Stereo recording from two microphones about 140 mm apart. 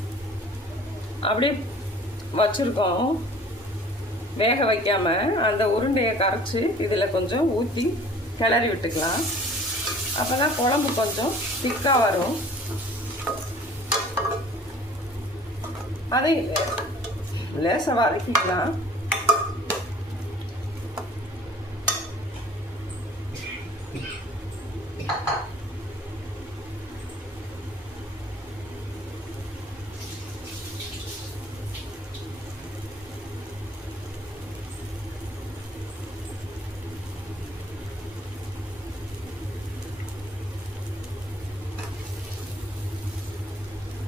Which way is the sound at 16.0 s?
30° left (ahead or behind).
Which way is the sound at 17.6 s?
30° left (ahead or behind).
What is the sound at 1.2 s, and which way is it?
A woman's voice, 40° left (ahead or behind).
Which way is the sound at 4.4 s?
40° left (ahead or behind).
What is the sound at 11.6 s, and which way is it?
A woman's voice, 40° left (ahead or behind).